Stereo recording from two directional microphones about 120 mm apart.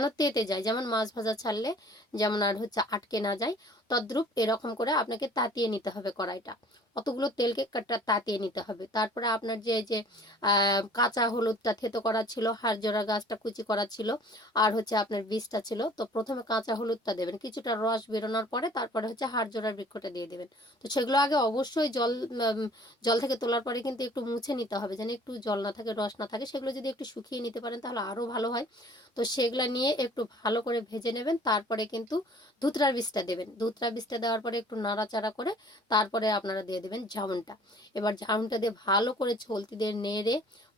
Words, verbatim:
তেতে যায়, যেমন মাছ ভাজা ছাড়লে যেমন আর হচ্ছে আটকে না যায়, তদ্রূপ এরকম করে আপনাকে তাতিয়ে নিতে হবে কড়াইটা। অতগুলো তেলকে তাতিয়ে নিতে হবে। তারপরে আপনার যে যে কাঁচা হলুদটা থেতো করা ছিল, হাড়জোড়া গাছটা কুচি করা ছিল, আর হচ্ছে আপনার বীজটা ছিল, তো প্রথমে কাঁচা হলুদটা দেবেন, কিছুটা রস বেরোনোর পরে তারপরে হচ্ছে হাড়জোড়ার বৃক্ষটা দিয়ে দেবেন। তো সেগুলো আগে অবশ্যই জল জল থেকে তোলার পরে কিন্তু একটু মুছে নিতে হবে, যেন একটু জল না থাকে, রস না থাকে। সেগুলো যদি একটু শুকিয়ে নিতে পারেন তাহলে আরও ভালো হয়। তো সেগুলো নিয়ে একটু ভালো করে ভেজে নেবেন। তারপরে কিন্তু ধুতরার বীজটা দেবেন। ধুতরা বীজটা দেওয়ার পরে একটু নাড়াচাড়া করে তারপরে আপনারা দিয়ে দেবেন জামুনটা। এবার জামুনটা দিয়ে ভালো করে চলতি দিয়ে নেড়ে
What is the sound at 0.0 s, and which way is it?
A woman's voice, 35° left (ahead or behind).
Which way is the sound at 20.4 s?
35° left (ahead or behind).